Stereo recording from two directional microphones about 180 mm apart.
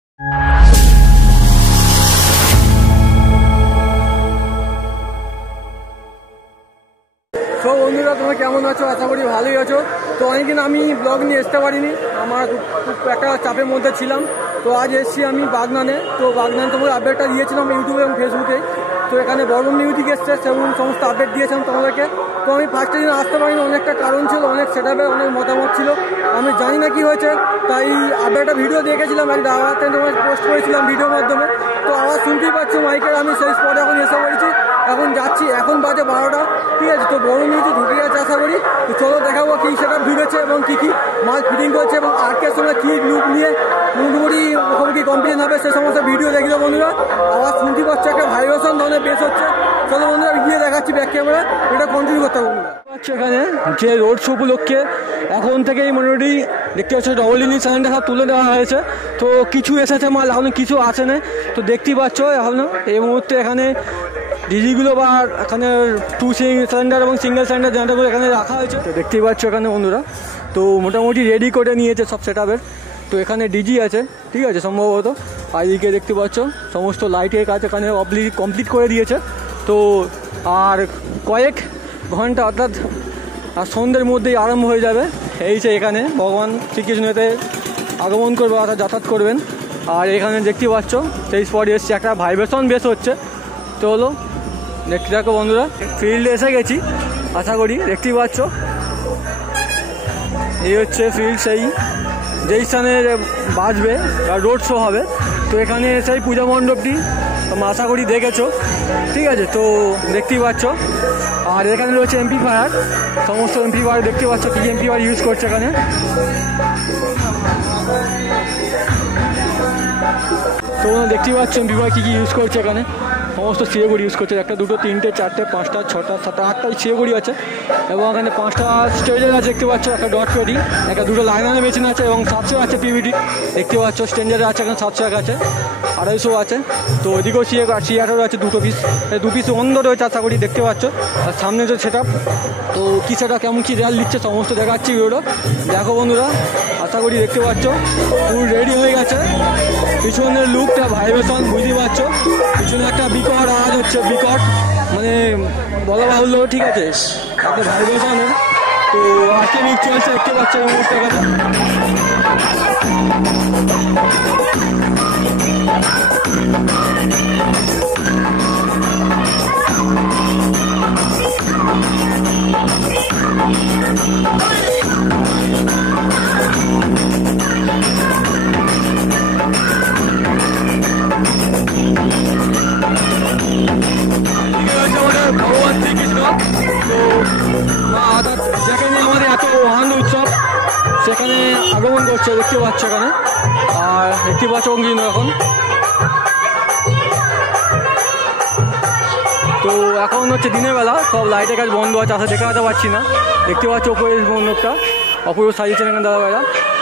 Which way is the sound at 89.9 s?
5° right (ahead or behind).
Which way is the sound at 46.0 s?
15° left (ahead or behind).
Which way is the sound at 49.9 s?
20° left (ahead or behind).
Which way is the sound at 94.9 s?
Centre (ahead or behind).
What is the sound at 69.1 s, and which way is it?
A man's voice, 15° right (ahead or behind).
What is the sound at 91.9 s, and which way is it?
Speech, centre (ahead or behind).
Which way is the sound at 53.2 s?
15° right (ahead or behind).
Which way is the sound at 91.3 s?
Centre (ahead or behind).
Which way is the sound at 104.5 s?
10° right (ahead or behind).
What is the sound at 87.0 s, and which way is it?
Speech, 20° right (ahead or behind).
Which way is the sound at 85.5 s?
5° right (ahead or behind).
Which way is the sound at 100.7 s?
10° right (ahead or behind).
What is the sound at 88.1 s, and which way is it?
Speech, 30° right (ahead or behind).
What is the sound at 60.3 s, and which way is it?
Speech, 20° right (ahead or behind).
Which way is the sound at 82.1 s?
20° right (ahead or behind).